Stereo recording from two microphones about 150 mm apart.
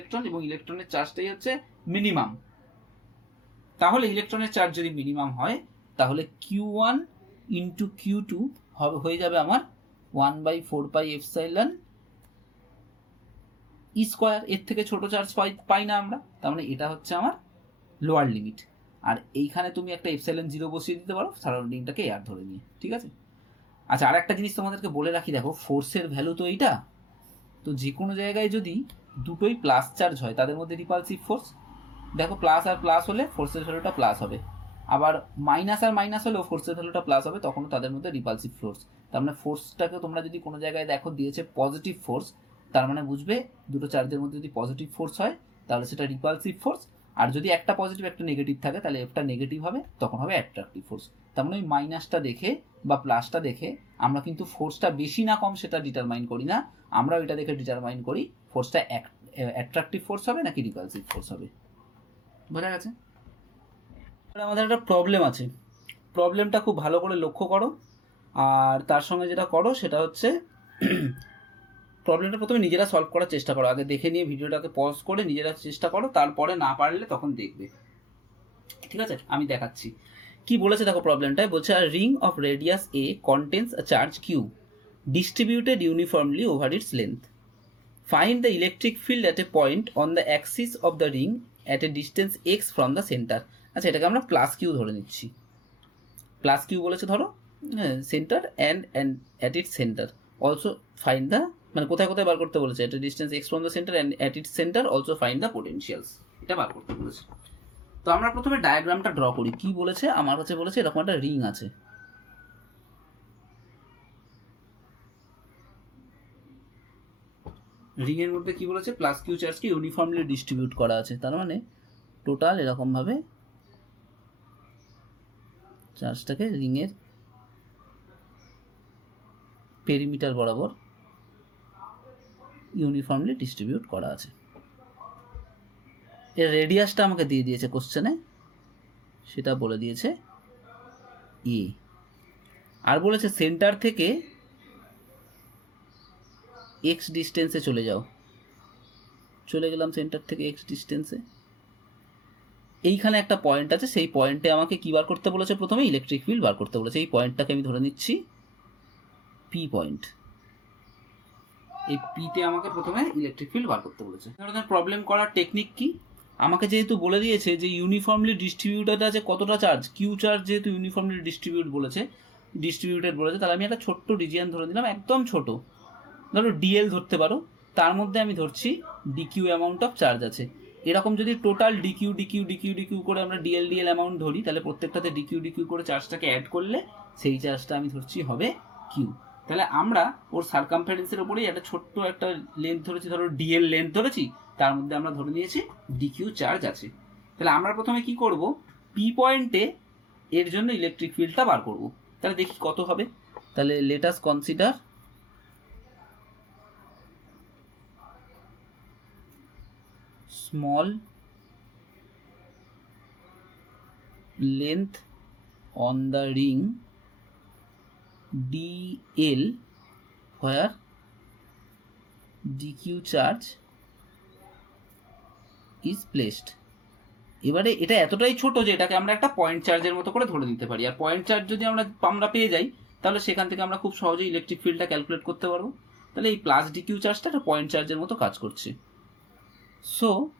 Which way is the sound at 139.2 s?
75° right (ahead or behind).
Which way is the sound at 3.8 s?
40° right (ahead or behind).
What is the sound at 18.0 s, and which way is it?
Speech, 40° right (ahead or behind).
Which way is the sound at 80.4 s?
50° right (ahead or behind).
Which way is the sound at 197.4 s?
35° right (ahead or behind).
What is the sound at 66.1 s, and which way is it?
Speech, 35° right (ahead or behind).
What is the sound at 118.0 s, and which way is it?
Speech, 40° right (ahead or behind).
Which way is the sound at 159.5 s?
55° right (ahead or behind).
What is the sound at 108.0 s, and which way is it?
Speech, 25° right (ahead or behind).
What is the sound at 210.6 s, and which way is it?
Speech, 60° right (ahead or behind).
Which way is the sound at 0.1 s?
35° right (ahead or behind).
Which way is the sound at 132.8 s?
70° right (ahead or behind).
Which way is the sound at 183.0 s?
55° right (ahead or behind).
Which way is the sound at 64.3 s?
45° right (ahead or behind).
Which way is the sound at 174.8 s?
70° right (ahead or behind).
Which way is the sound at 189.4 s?
45° right (ahead or behind).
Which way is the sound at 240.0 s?
50° right (ahead or behind).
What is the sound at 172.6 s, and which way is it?
Speech, 65° right (ahead or behind).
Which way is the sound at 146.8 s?
60° right (ahead or behind).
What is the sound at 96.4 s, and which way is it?
Speech, 50° right (ahead or behind).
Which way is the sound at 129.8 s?
75° right (ahead or behind).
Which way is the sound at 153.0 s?
55° right (ahead or behind).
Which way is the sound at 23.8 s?
40° right (ahead or behind).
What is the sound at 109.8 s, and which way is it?
Speech, 65° right (ahead or behind).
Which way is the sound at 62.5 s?
65° right (ahead or behind).